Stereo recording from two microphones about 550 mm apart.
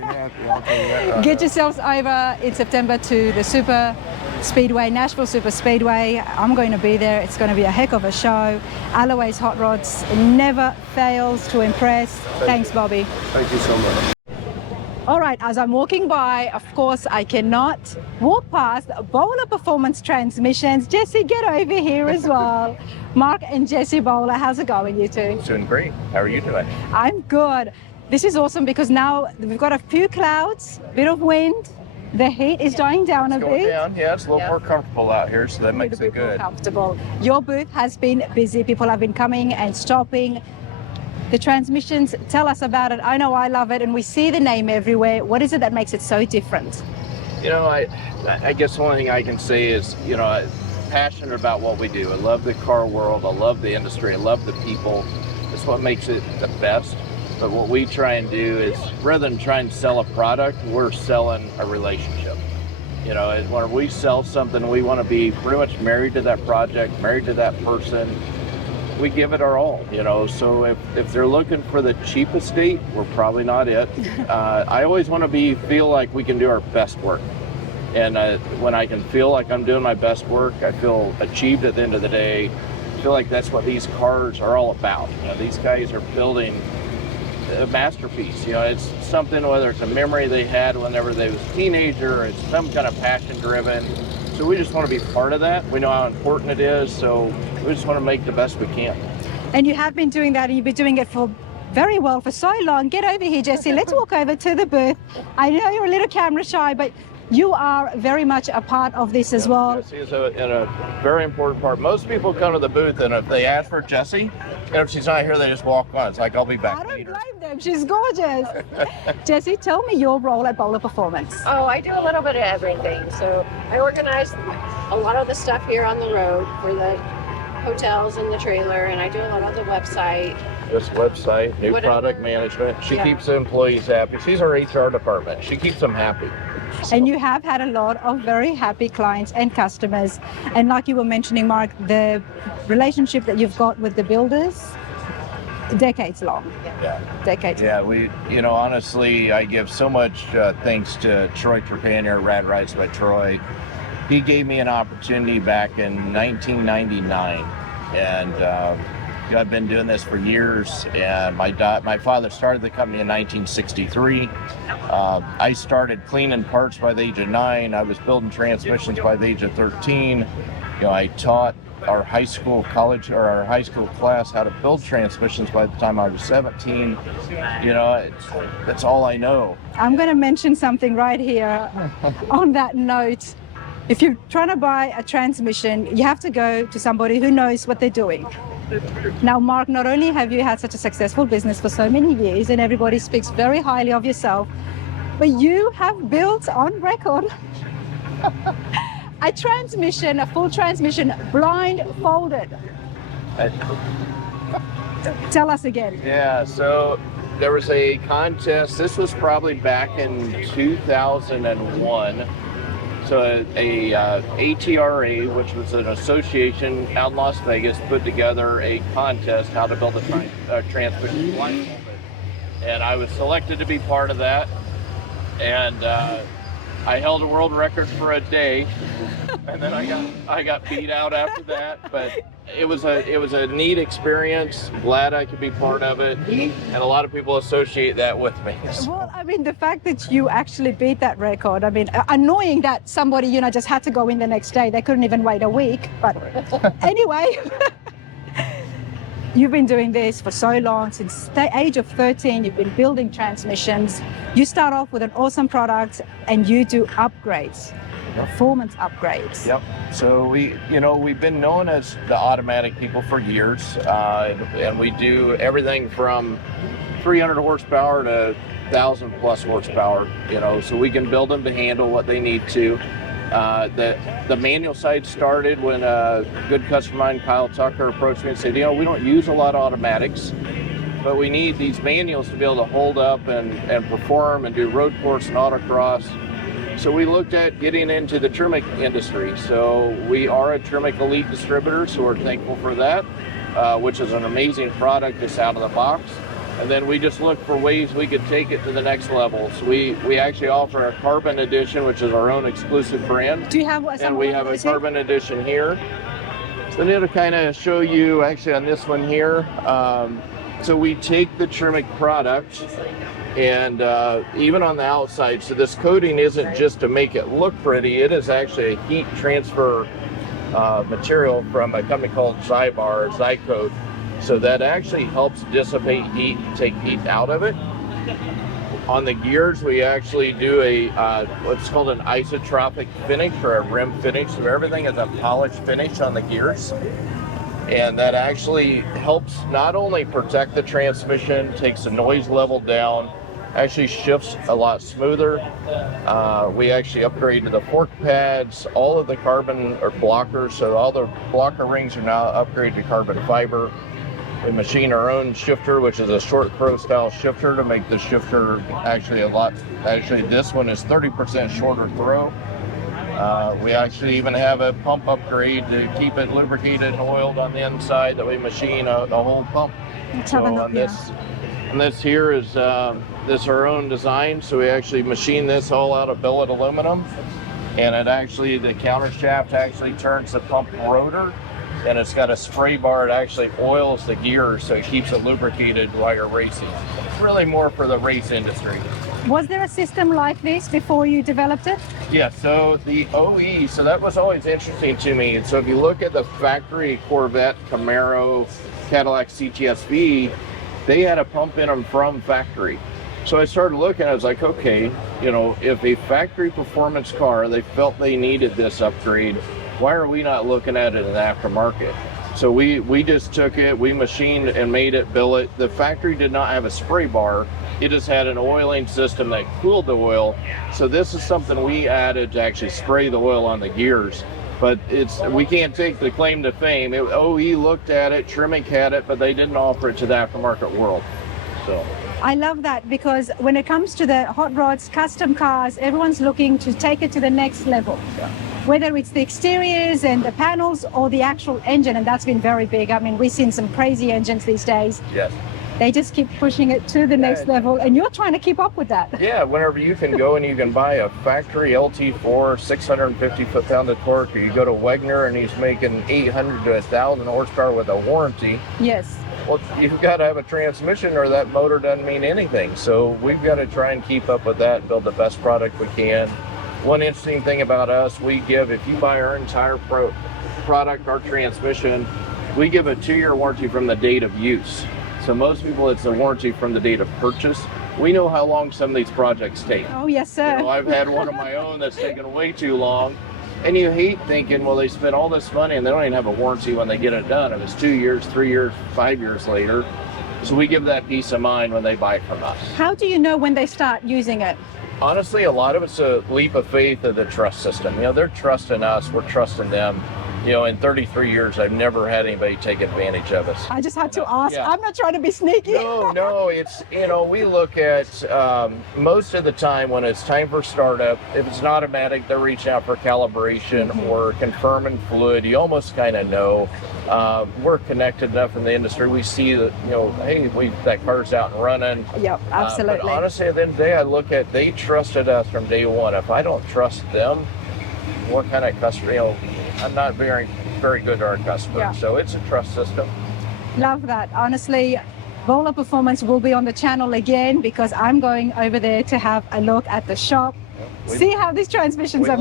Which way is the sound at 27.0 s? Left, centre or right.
Left.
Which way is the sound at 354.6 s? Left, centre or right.
Right.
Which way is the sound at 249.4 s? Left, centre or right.
Left.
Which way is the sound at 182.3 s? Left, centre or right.
Left.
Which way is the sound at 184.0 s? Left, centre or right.
Left.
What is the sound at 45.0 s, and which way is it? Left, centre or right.
Speech, left.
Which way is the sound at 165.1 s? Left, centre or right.
Right.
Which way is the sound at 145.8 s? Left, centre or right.
Left.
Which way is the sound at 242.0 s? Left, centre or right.
Left.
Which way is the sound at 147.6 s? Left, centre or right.
Right.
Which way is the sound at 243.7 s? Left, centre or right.
Left.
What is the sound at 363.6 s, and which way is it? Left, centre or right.
Speech, right.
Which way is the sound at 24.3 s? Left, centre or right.
Left.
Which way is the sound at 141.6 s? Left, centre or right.
Left.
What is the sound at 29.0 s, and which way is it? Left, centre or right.
Speech, left.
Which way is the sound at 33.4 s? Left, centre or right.
Right.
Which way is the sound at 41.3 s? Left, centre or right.
Left.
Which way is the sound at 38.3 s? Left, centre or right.
Left.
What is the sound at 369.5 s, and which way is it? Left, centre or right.
Speech, right.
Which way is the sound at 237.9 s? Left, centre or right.
Right.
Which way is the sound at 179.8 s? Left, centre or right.
Left.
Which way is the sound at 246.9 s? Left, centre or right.
Left.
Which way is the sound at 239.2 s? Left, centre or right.
Left.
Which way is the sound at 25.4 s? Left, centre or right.
Right.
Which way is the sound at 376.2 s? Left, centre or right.
Right.